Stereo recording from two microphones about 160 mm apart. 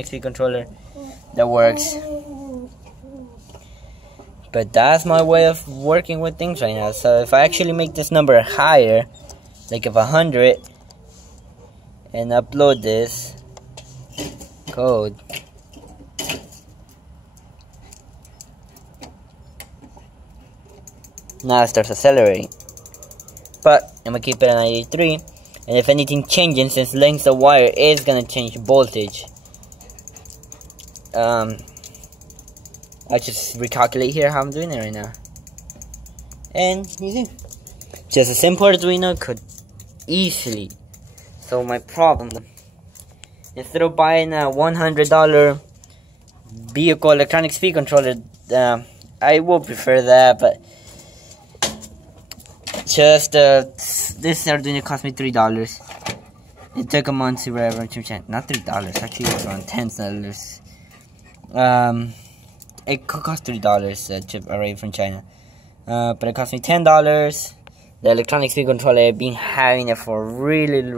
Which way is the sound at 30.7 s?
35° right (ahead or behind).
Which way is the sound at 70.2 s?
Centre (ahead or behind).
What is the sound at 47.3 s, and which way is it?
Speech, 25° right (ahead or behind).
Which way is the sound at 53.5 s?
20° right (ahead or behind).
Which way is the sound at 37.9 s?
65° right (ahead or behind).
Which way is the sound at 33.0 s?
40° right (ahead or behind).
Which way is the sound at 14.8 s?
25° right (ahead or behind).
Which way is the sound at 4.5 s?
30° right (ahead or behind).